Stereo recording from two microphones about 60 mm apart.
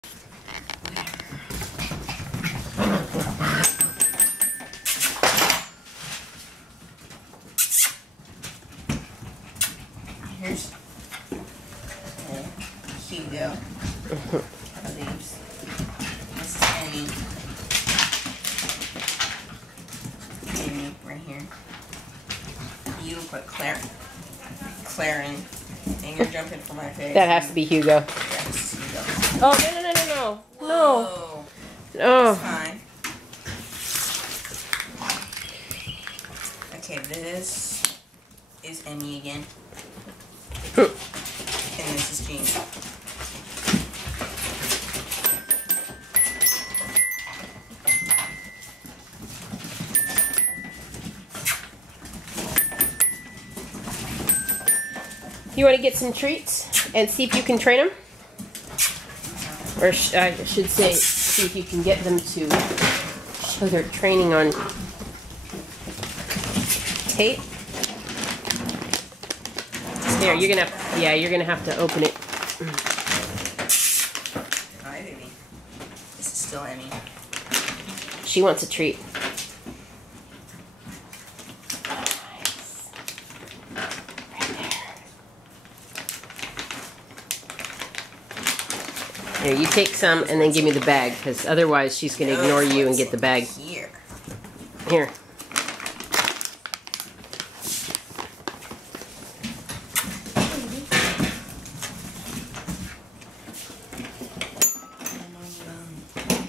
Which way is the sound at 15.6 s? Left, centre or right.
Centre.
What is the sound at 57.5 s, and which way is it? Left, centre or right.
Speech, centre.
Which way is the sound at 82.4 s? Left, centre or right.
Centre.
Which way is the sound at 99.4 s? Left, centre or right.
Centre.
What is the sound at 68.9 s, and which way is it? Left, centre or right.
Typewriter, right.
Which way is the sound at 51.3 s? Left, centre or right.
Centre.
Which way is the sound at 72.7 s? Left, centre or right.
Centre.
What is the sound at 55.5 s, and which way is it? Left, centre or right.
A woman's voice, centre.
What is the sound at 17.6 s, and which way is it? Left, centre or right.
Dog, centre.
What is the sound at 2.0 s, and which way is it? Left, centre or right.
Dog, centre.